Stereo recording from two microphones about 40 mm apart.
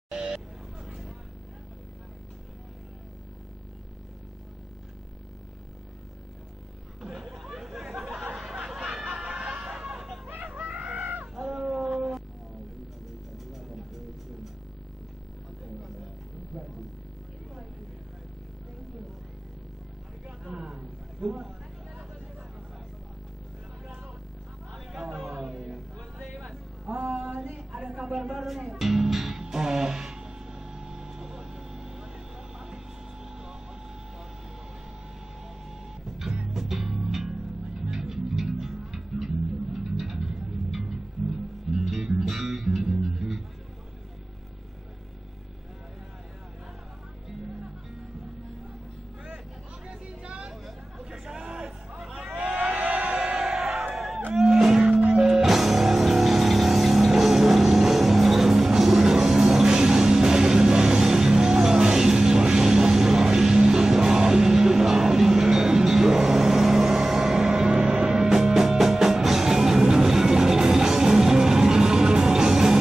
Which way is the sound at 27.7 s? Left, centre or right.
Right.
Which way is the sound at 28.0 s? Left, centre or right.
Centre.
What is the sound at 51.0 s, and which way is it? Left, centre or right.
Hubbub, centre.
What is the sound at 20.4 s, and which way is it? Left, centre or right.
Vehicle, centre.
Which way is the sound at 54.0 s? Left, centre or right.
Centre.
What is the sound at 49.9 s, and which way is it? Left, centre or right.
Vehicle, right.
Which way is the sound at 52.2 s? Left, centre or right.
Right.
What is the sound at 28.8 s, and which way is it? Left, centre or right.
Music, centre.